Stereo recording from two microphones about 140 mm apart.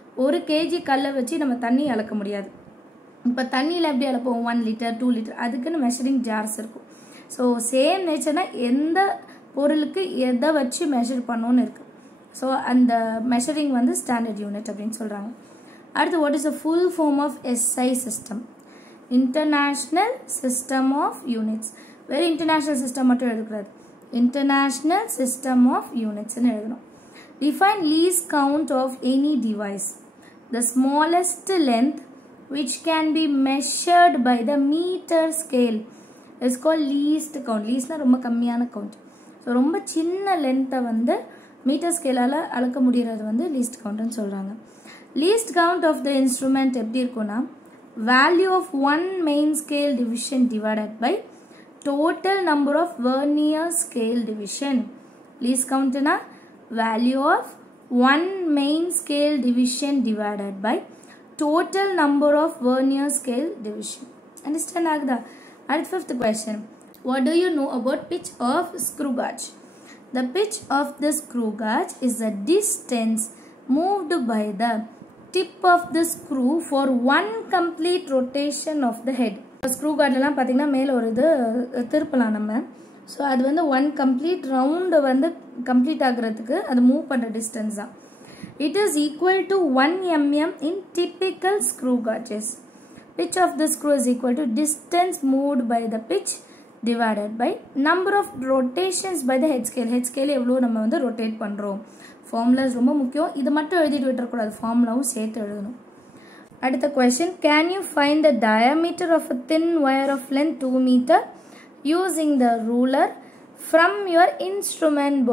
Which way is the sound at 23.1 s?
15° left (ahead or behind).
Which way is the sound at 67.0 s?
5° left (ahead or behind).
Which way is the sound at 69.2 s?
20° left (ahead or behind).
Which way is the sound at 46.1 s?
20° left (ahead or behind).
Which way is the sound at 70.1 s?
20° left (ahead or behind).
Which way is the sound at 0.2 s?
10° left (ahead or behind).